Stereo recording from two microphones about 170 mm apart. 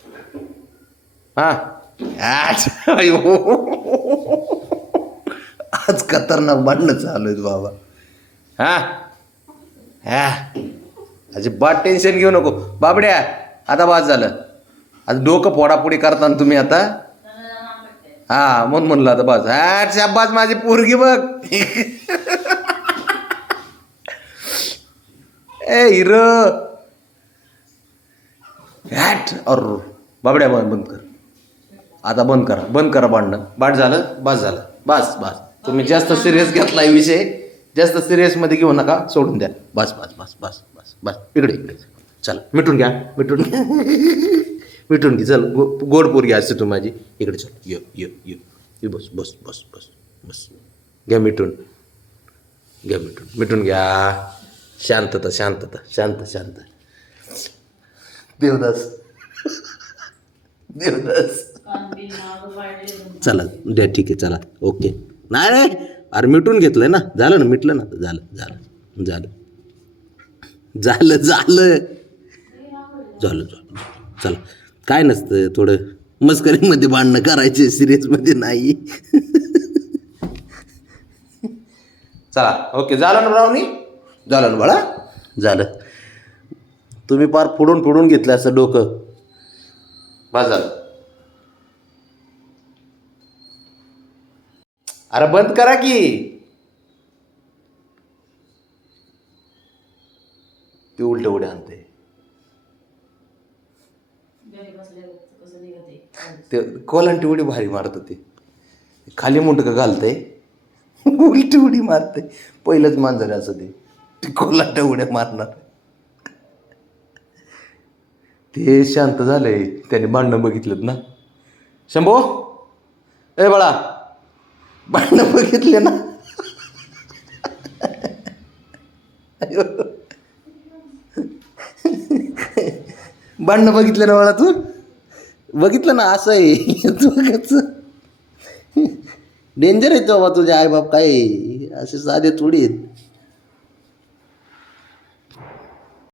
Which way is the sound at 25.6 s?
15° left (ahead or behind).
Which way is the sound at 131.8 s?
Centre (ahead or behind).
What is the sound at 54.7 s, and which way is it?
Speech, 20° left (ahead or behind).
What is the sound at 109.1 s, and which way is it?
A man's voice, 15° left (ahead or behind).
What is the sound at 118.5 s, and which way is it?
A man's voice, 30° left (ahead or behind).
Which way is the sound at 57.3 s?
15° left (ahead or behind).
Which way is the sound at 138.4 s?
30° left (ahead or behind).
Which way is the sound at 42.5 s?
10° right (ahead or behind).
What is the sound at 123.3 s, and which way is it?
A man's voice, 30° left (ahead or behind).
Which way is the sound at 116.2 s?
20° left (ahead or behind).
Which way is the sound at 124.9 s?
30° left (ahead or behind).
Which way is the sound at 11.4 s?
Centre (ahead or behind).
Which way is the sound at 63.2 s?
30° left (ahead or behind).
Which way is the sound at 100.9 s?
5° left (ahead or behind).